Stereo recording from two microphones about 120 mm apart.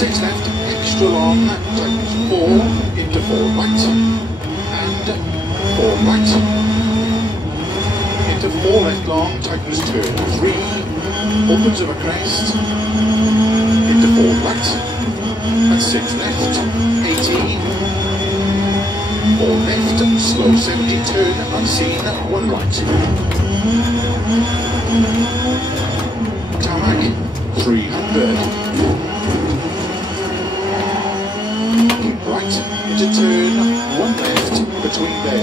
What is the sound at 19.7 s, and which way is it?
Speech, 40° right (ahead or behind).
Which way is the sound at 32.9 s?
40° right (ahead or behind).